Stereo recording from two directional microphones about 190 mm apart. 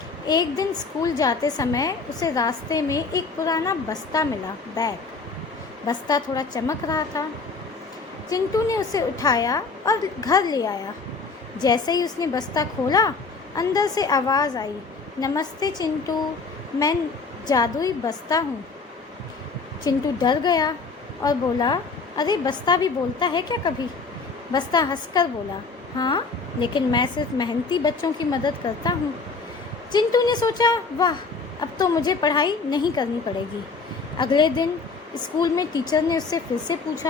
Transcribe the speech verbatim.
एक दिन स्कूल जाते समय उसे रास्ते में एक पुराना बस्ता मिला, बैग। बस्ता थोड़ा चमक रहा था। चिंटू ने उसे उठाया और घर ले आया। जैसे ही उसने बस्ता खोला, अंदर से आवाज़ आई, नमस्ते चिंटू, मैं जादुई बस्ता हूँ। चिंटू डर गया और बोला, अरे बस्ता भी बोलता है क्या कभी? बस्ता हंसकर बोला, हाँ, लेकिन मैं सिर्फ मेहनती बच्चों की मदद करता हूँ। चिंटू ने सोचा, वाह, अब तो मुझे पढ़ाई नहीं करनी पड़ेगी। अगले दिन स्कूल में टीचर ने उससे फिर से पूछा,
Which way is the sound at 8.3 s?
15° left (ahead or behind).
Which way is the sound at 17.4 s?
20° left (ahead or behind).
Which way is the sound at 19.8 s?
20° left (ahead or behind).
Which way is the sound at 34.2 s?
25° left (ahead or behind).